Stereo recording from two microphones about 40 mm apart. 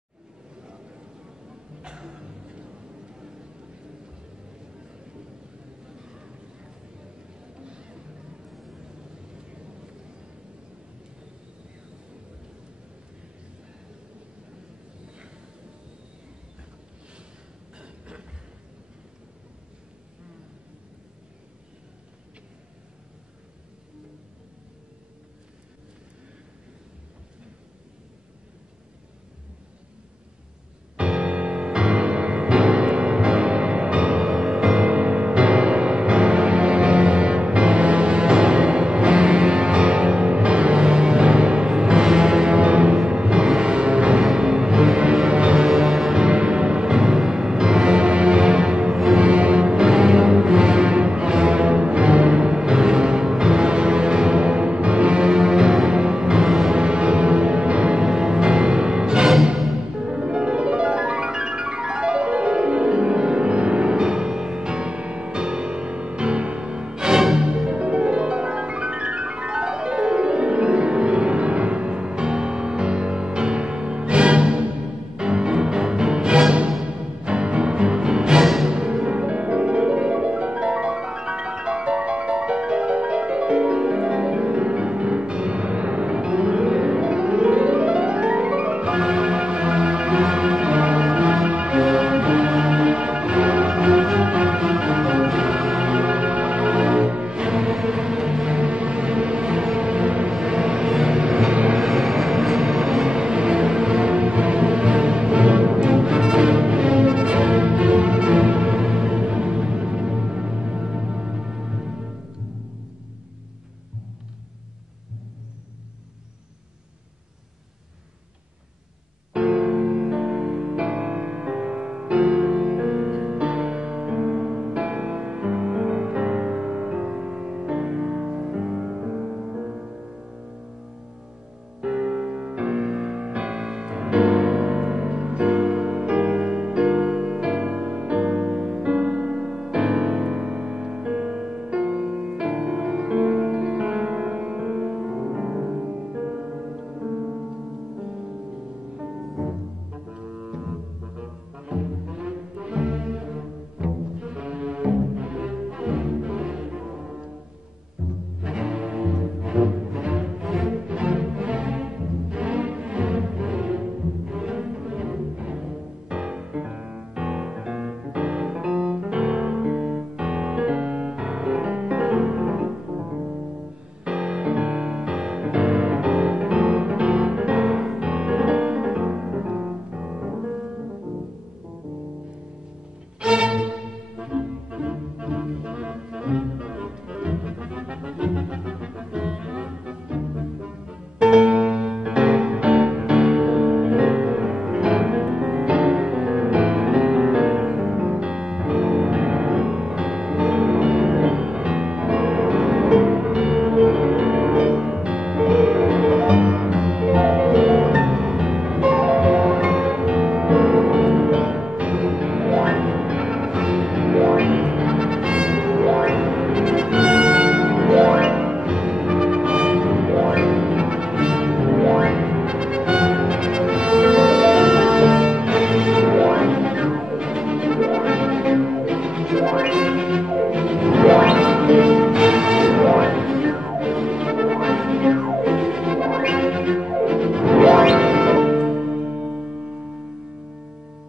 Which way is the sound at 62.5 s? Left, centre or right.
Right.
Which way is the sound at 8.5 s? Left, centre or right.
Centre.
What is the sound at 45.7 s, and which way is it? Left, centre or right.
Music, centre.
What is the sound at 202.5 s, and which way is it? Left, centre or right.
Music, centre.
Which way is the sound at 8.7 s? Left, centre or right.
Centre.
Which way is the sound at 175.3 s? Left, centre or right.
Right.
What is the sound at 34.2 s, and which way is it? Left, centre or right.
Music, centre.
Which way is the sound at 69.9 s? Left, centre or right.
Right.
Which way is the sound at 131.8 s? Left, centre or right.
Right.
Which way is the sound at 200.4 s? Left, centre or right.
Right.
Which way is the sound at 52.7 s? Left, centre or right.
Right.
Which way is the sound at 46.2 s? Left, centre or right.
Right.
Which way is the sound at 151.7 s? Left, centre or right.
Right.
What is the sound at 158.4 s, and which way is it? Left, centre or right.
Music, right.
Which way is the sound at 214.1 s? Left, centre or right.
Right.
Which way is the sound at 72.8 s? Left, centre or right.
Right.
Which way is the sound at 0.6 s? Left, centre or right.
Right.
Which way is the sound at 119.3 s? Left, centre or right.
Right.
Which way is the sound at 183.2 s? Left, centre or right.
Right.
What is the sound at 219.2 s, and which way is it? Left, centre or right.
Music, right.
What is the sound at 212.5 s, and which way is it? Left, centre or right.
Music, right.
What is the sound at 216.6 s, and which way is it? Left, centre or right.
Brass instrument, right.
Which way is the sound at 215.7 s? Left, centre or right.
Right.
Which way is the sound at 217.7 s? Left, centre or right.
Centre.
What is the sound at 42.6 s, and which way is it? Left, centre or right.
Music, right.